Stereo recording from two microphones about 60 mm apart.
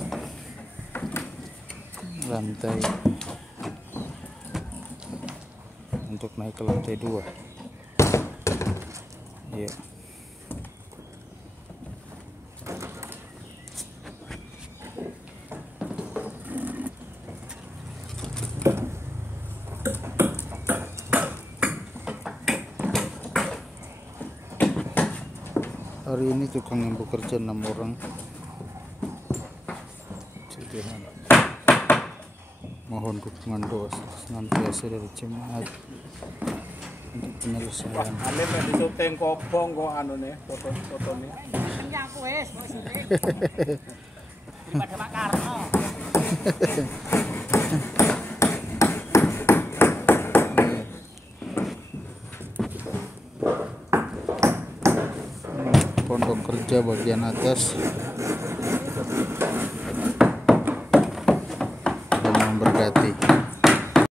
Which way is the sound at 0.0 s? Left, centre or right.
Centre.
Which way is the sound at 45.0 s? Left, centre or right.
Centre.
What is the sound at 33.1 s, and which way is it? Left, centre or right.
Speech, centre.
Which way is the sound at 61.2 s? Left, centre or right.
Centre.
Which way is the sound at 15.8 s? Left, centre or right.
Centre.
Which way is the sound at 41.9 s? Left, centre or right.
Right.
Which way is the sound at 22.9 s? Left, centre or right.
Centre.